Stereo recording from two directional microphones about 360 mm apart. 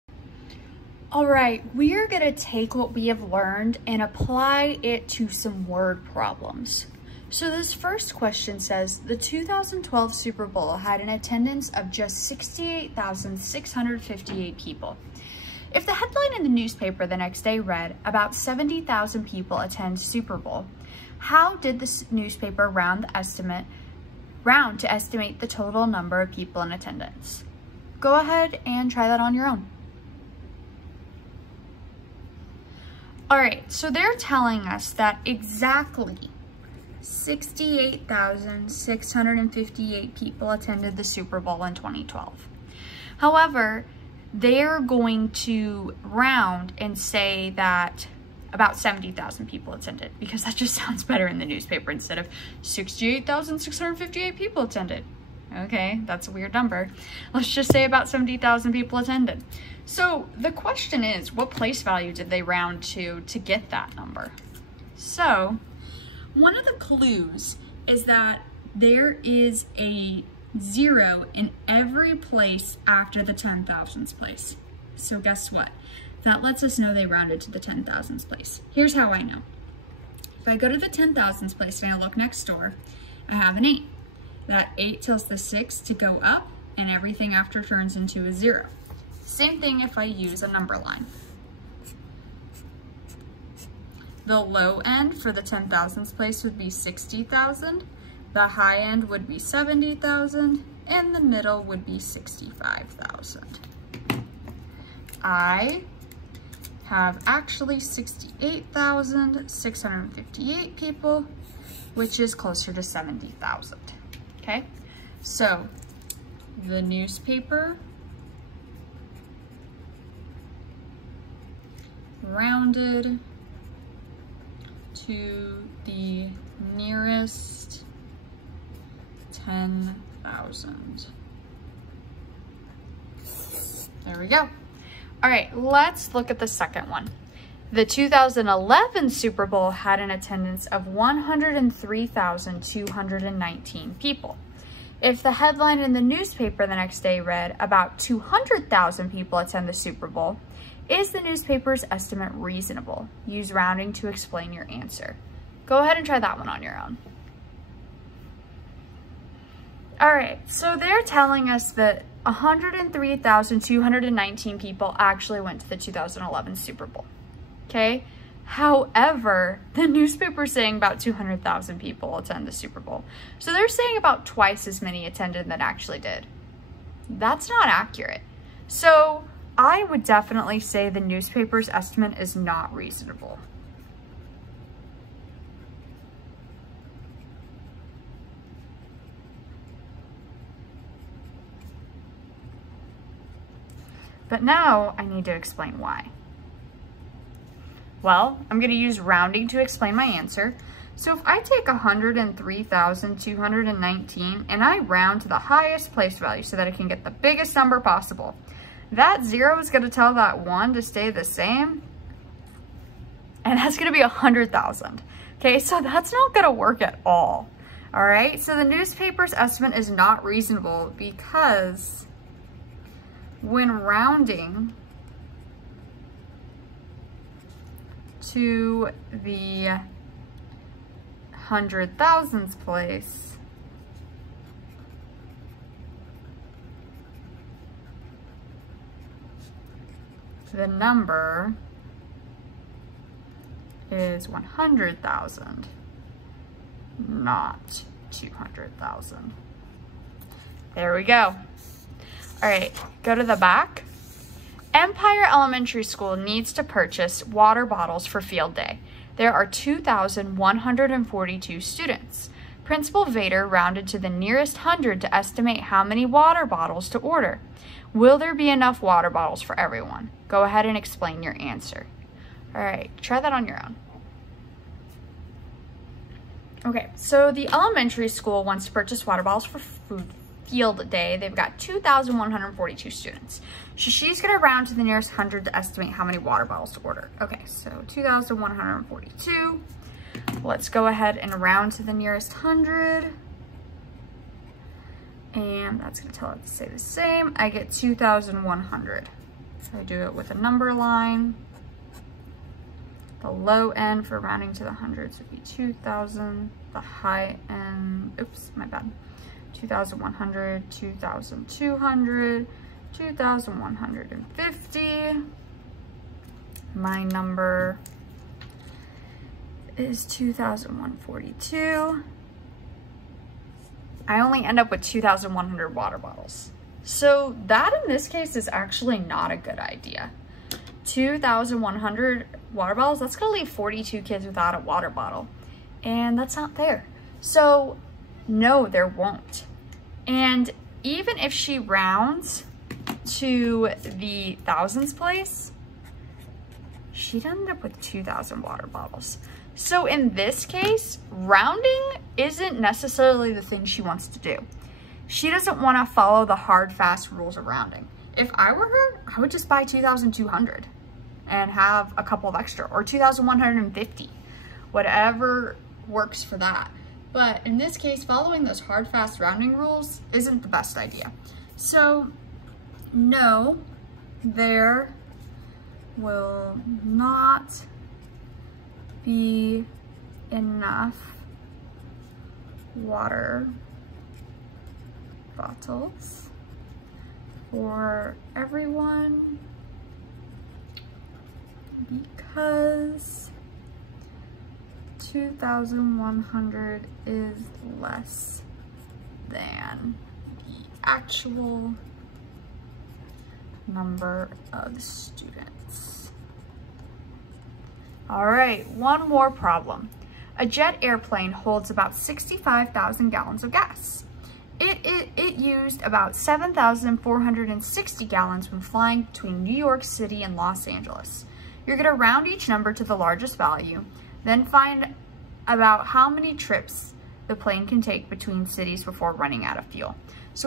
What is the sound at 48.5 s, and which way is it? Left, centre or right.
A woman's voice, centre.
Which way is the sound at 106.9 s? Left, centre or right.
Centre.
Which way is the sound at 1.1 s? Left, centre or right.
Centre.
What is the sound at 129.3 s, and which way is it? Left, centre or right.
Speech, centre.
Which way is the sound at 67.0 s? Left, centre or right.
Centre.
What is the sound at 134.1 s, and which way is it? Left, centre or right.
A woman's voice, centre.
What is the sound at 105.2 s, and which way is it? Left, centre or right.
A woman's voice, centre.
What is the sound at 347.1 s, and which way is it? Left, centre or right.
A woman's voice, centre.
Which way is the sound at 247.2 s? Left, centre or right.
Centre.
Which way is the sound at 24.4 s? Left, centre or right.
Centre.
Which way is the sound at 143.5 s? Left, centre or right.
Centre.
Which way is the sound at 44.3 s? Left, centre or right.
Centre.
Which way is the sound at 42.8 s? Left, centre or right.
Centre.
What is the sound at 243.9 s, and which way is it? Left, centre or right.
Speech, centre.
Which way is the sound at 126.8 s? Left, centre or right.
Centre.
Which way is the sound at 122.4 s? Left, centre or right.
Centre.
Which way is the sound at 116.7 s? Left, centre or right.
Centre.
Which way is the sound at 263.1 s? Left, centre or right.
Centre.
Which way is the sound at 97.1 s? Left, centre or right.
Centre.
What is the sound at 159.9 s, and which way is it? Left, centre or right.
A woman's voice, centre.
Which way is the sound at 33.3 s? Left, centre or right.
Centre.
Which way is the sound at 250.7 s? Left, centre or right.
Centre.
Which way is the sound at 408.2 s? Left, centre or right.
Centre.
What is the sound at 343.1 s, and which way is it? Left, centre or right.
A woman's voice, centre.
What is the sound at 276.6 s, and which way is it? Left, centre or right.
A woman's voice, centre.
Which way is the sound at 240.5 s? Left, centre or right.
Centre.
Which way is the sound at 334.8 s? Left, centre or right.
Centre.